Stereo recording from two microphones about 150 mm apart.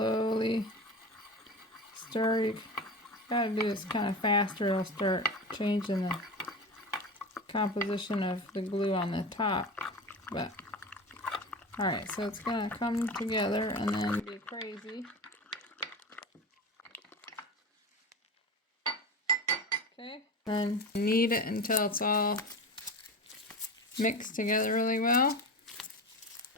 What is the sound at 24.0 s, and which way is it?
Speech, 60° left (ahead or behind).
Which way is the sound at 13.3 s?
30° left (ahead or behind).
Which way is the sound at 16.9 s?
15° left (ahead or behind).